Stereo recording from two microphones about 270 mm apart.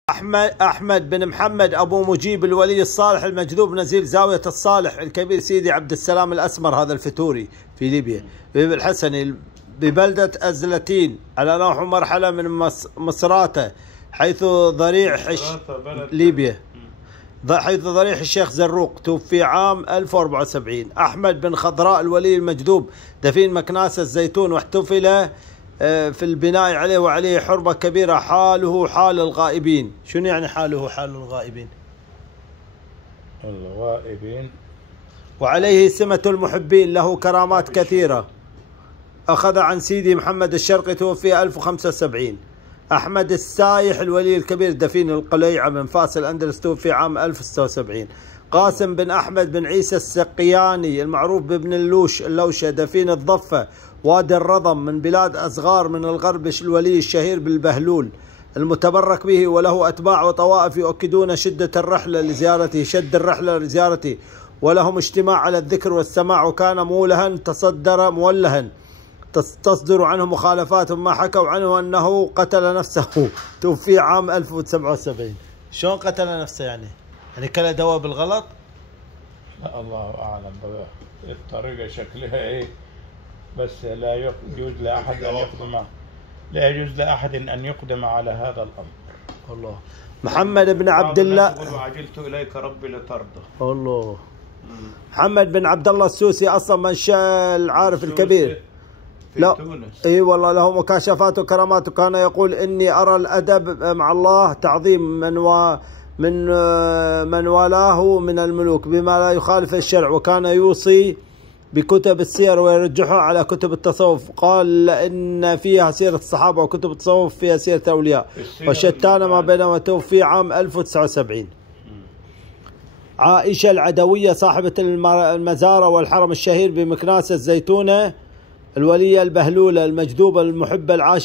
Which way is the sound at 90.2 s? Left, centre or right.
Centre.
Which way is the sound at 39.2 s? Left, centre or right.
Centre.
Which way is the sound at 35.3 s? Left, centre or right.
Centre.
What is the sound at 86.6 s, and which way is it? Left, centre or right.
Speech, right.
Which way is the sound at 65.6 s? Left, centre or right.
Centre.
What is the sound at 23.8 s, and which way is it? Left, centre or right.
Speech, centre.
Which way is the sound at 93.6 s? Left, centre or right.
Centre.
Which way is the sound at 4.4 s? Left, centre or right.
Right.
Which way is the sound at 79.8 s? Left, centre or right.
Right.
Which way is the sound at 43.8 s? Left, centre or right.
Centre.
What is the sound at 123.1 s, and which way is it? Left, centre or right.
Speech, right.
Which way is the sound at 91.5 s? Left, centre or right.
Right.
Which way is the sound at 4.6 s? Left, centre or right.
Centre.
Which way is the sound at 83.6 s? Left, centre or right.
Right.